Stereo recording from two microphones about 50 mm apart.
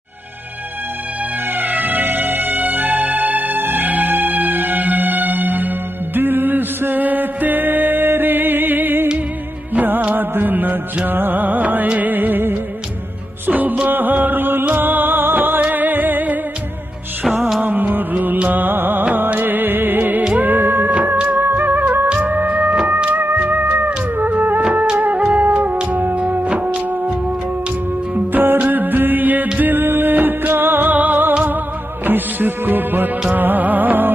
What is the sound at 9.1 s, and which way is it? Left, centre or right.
Music, right.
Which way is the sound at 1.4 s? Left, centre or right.
Right.